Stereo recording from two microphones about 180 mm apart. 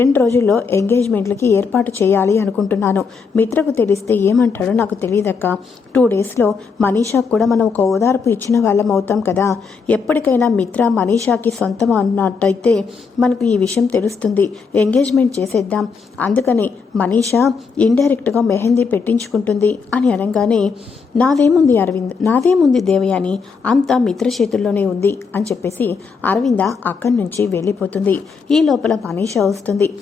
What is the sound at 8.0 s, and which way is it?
A woman's voice, 15° left (ahead or behind).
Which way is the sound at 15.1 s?
5° right (ahead or behind).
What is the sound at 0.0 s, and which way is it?
A woman's voice, 15° left (ahead or behind).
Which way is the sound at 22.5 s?
Centre (ahead or behind).